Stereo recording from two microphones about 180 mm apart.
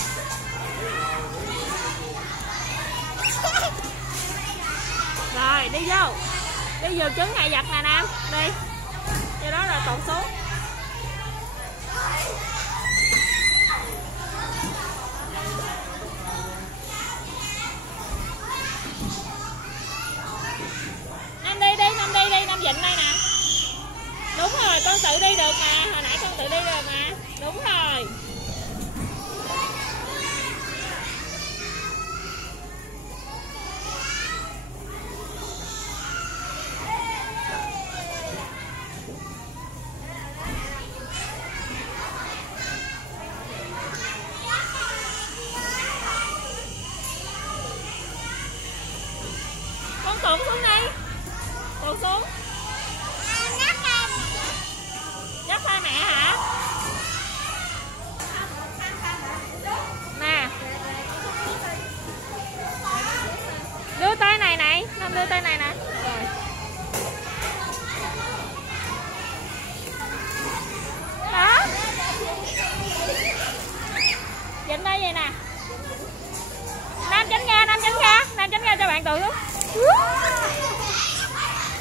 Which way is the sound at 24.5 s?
35° left (ahead or behind).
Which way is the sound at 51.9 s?
45° left (ahead or behind).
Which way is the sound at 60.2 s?
5° right (ahead or behind).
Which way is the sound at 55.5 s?
40° left (ahead or behind).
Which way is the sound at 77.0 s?
Centre (ahead or behind).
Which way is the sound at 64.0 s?
5° right (ahead or behind).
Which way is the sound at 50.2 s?
40° left (ahead or behind).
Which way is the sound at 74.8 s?
5° left (ahead or behind).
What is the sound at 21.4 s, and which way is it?
Music, 25° left (ahead or behind).